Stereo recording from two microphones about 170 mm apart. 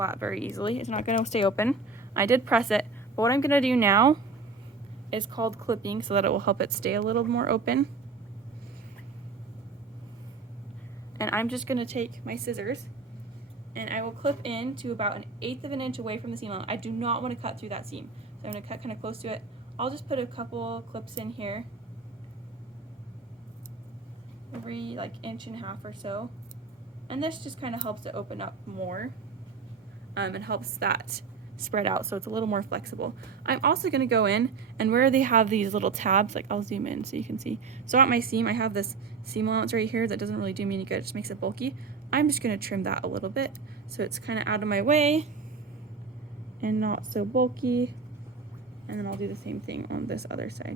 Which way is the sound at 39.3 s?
75° right (ahead or behind).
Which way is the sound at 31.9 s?
15° right (ahead or behind).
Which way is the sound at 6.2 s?
60° right (ahead or behind).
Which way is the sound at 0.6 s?
35° left (ahead or behind).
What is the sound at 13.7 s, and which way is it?
Speech, 50° right (ahead or behind).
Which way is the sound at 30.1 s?
80° right.